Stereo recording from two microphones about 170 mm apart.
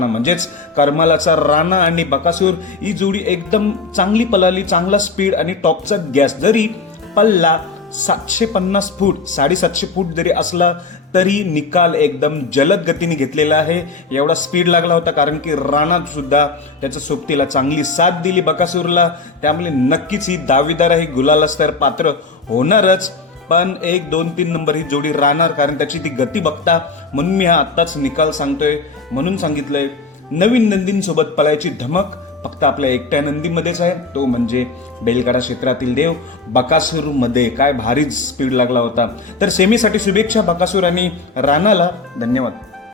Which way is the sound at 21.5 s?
50° left (ahead or behind).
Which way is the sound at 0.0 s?
45° left (ahead or behind).